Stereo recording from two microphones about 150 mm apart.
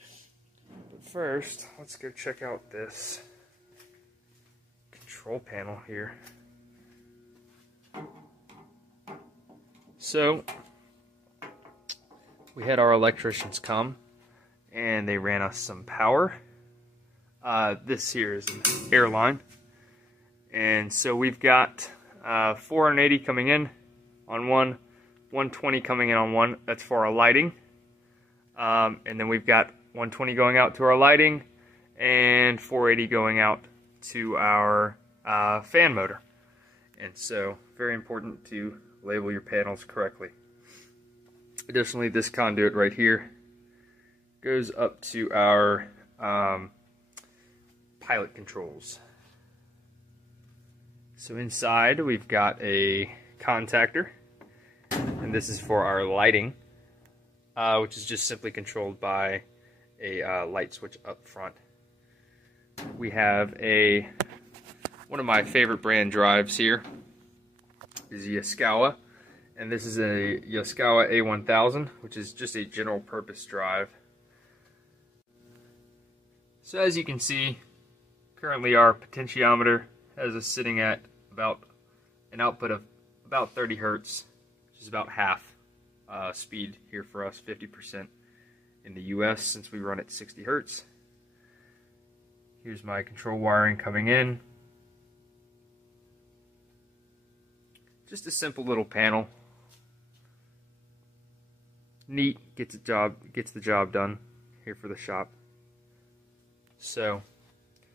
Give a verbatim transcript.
But first, let's go check out this control panel here. So, we had our electricians come, and they ran us some power. Uh, this here is an Airline. And so we've got uh, four hundred eighty coming in on one, one twenty coming in on one. That's for our lighting. Um, and then we've got one twenty going out to our lighting, and four eighty going out to our uh, fan motor. And so, very important to label your panels correctly. Additionally, this conduit right here goes up to our um, pilot controls. So inside we've got a contactor, and this is for our lighting, uh, which is just simply controlled by a uh, light switch up front. We have a one of my favorite brand drives here is Yaskawa, and this is a Yaskawa A one thousand, which is just a general purpose drive. So as you can see, currently our potentiometer has us sitting at about an output of about thirty hertz, which is about half uh, speed here for us, fifty percent in the U S since we run at sixty hertz. Here's my control wiring coming in. Just a simple little panel. Neat, gets the job, gets the job done here for the shop. So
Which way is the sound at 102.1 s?
10° right (ahead or behind).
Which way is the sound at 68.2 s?
10° right (ahead or behind).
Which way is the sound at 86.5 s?
10° right (ahead or behind).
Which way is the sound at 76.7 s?
5° right (ahead or behind).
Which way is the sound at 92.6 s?
10° right (ahead or behind).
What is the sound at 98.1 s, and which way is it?
Speech, 10° right (ahead or behind).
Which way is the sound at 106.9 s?
15° right (ahead or behind).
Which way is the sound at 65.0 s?
10° right (ahead or behind).